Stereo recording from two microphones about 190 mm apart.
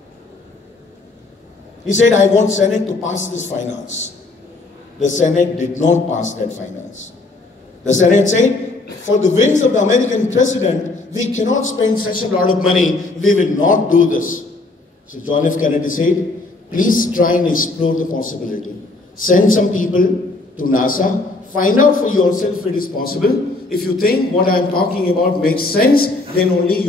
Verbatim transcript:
He said, I want Senate to pass this finance. The Senate did not pass that finance. The Senate said, for the whims of the American president, we cannot spend such a lot of money. We will not do this. So John F. Kennedy said, please try and explore the possibility. Send some people to NASA. Find out for yourself if it is possible. If you think what I am talking about makes sense, then only you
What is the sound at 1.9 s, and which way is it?
A man's voice, 40° left (ahead or behind).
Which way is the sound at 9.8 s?
40° left (ahead or behind).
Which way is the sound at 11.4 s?
90° left.